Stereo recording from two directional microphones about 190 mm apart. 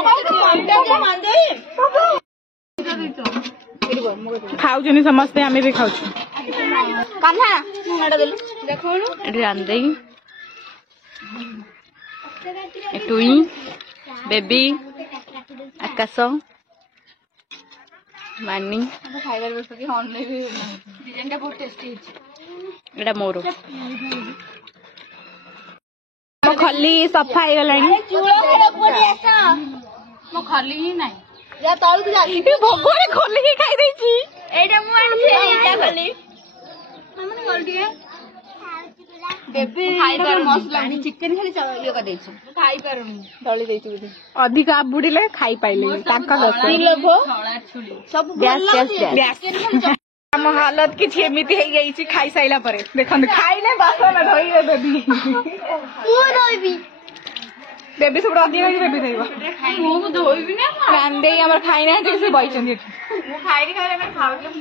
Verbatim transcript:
खाऊनी समस्ते आम भी खाऊ रांदे टुई बेबी आकाश मानी एटा मोर खली सफा हो गला खली ही ना भगवान खली ही खाई देची चिकेन खाली खाई पारुनी दली देची अधिक बुड़े खाई पाइले हम हालत किसी एमती हो गई खाई साइला पर देखो खाइले बासन धोई बेबी बेबी सब अधिक बेबी धोब रांदे खाई ना बही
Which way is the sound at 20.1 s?
30° right (ahead or behind).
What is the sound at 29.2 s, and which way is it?
A woman's voice, 60° left (ahead or behind).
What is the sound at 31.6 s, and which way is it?
A man's voice, 30° right (ahead or behind).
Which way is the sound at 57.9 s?
15° left (ahead or behind).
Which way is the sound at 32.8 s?
5° left (ahead or behind).